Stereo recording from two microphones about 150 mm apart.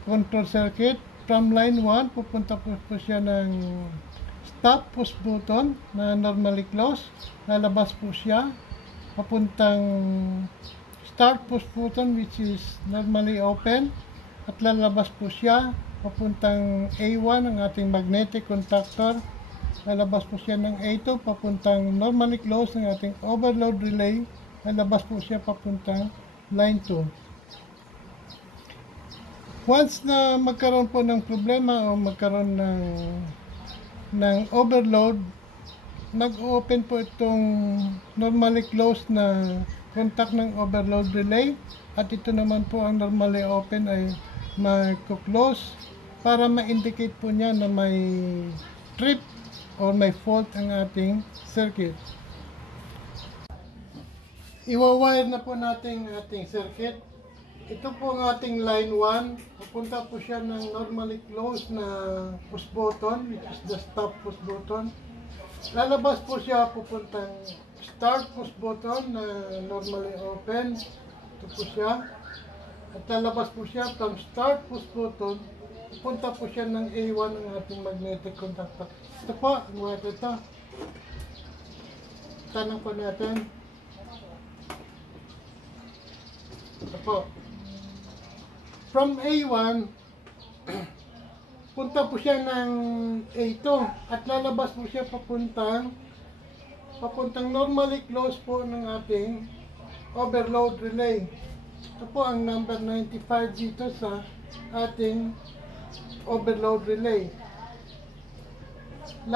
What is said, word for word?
control circuit. From line one, pupunta po, po siya ng stop push button na normally close. Lalabas po siya. Papuntang start push button which is normally open. At lalabas po siya. Papuntang A one, ang ating magnetic contactor. Lalabas po siya ng A two, papuntang normally close ng ating overload relay. Lalabas po siya papuntang line two. Once na magkaroon po ng problema o magkaroon ng, ng overload, nag-open po itong normally closed na contact ng overload relay. At ito naman po ang normally open ay mag-close para ma-indicate po niya na may trip or may fault ang ating circuit. Iwa-wire na po natin ang ating circuit. Ito po ang ating line one. Pupunta po siya ng normally closed na push button, which is the stop push button. Lalabas po siya pupuntang start push button na normally open. Ito po siya. At lalabas po siya from start push button. Pupunta po siya ng A one ng ating magnetic contactor. Ito po, ang wire ito. Tanong po natin. Ito po. From A one, punta po siya ng A two. At lalabas po siya papuntang papuntang normally close po ng ating overload relay. Ito po ang number ninety-five dito sa ating overload relay.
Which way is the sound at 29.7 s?
55° left (ahead or behind).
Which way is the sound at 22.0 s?
50° left (ahead or behind).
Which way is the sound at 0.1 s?
60° left (ahead or behind).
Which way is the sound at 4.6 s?
50° left (ahead or behind).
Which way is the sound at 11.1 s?
50° left (ahead or behind).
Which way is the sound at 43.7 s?
55° left (ahead or behind).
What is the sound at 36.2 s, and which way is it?
Speech, 50° left (ahead or behind).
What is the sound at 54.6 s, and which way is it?
A man's voice, 35° left (ahead or behind).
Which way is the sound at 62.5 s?
15° left (ahead or behind).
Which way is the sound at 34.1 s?
50° left (ahead or behind).